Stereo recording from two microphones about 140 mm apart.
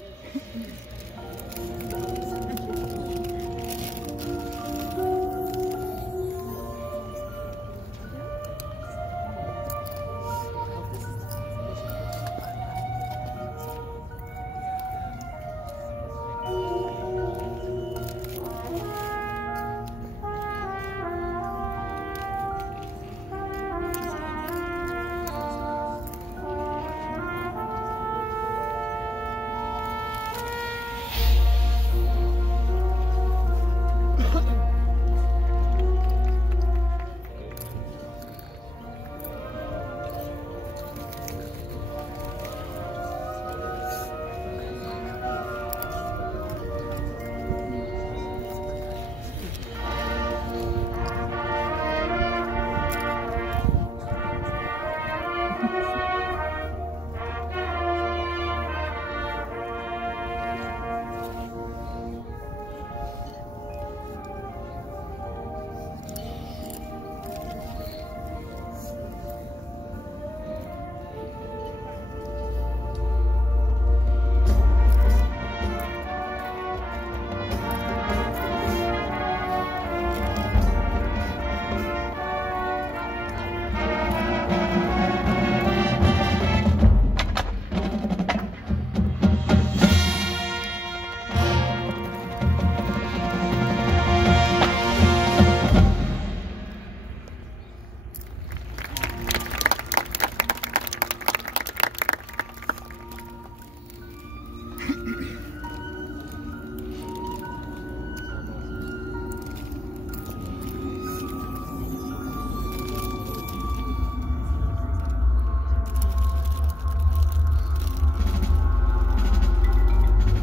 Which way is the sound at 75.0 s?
15° right (ahead or behind).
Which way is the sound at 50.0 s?
25° right (ahead or behind).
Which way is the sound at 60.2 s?
10° right (ahead or behind).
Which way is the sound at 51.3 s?
25° right (ahead or behind).